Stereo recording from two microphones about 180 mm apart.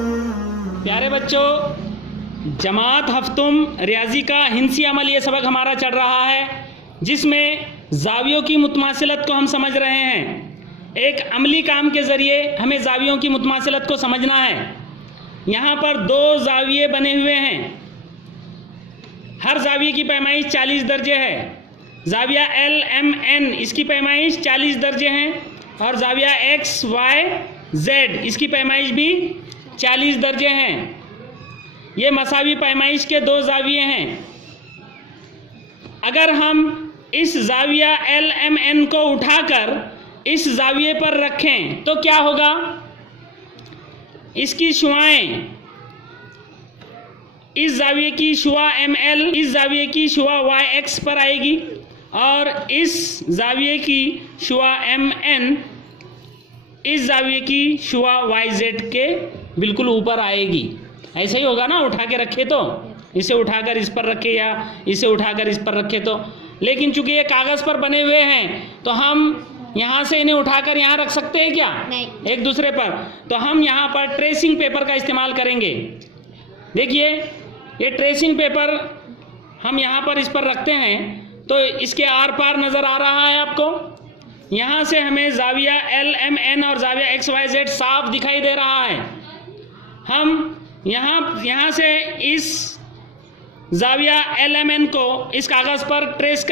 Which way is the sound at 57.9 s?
45° left (ahead or behind).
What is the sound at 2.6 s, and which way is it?
A man's voice, 40° left (ahead or behind).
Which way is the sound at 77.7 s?
30° left (ahead or behind).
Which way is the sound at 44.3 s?
40° left (ahead or behind).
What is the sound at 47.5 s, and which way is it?
Speech, 40° left (ahead or behind).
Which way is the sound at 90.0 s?
40° left (ahead or behind).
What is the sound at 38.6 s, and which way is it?
Speech, 40° left (ahead or behind).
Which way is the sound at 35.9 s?
40° left (ahead or behind).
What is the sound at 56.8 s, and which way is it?
Speech, 40° left (ahead or behind).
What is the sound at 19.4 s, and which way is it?
A woman's voice, 40° left (ahead or behind).